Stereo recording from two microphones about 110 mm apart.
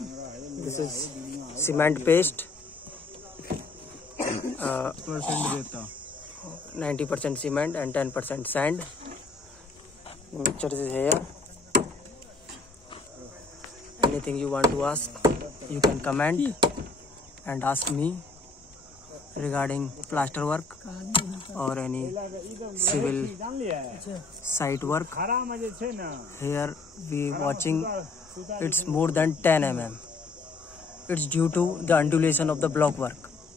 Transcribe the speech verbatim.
This is cement paste. Uh, ninety percent cement and ten percent sand. Mixture is here. Anything you want to ask, you can comment and ask me regarding plaster work or any civil site work. Here we watching it's more than ten millimeters. It's due to the undulation of the block work.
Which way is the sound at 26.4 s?
20° left (ahead or behind).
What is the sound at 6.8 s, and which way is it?
Speech, 10° left (ahead or behind).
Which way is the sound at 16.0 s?
15° left (ahead or behind).